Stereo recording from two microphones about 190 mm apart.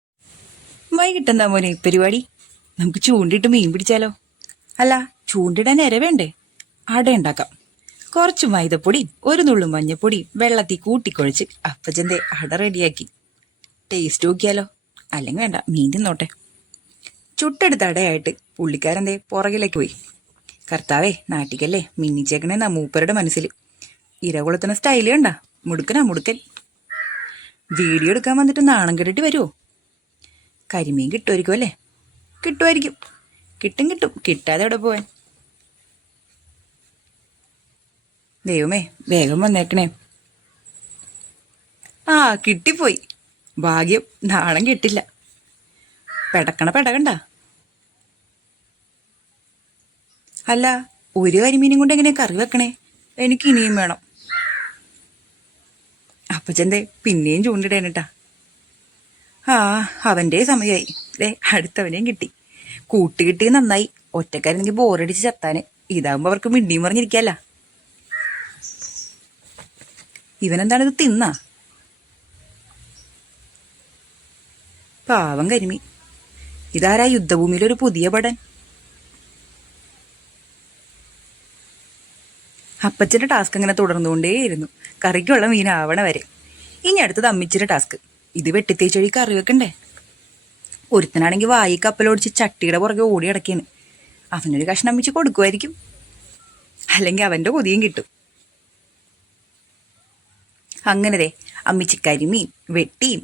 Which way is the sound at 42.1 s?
10° right (ahead or behind).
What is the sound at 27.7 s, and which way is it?
Speech, 10° right (ahead or behind).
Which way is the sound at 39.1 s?
30° right (ahead or behind).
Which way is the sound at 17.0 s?
15° right (ahead or behind).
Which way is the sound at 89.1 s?
30° right (ahead or behind).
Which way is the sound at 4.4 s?
15° right (ahead or behind).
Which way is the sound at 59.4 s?
10° right (ahead or behind).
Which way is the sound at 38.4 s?
10° right (ahead or behind).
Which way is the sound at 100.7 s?
10° right (ahead or behind).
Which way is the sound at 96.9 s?
10° right (ahead or behind).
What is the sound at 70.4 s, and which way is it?
Speech, 10° right (ahead or behind).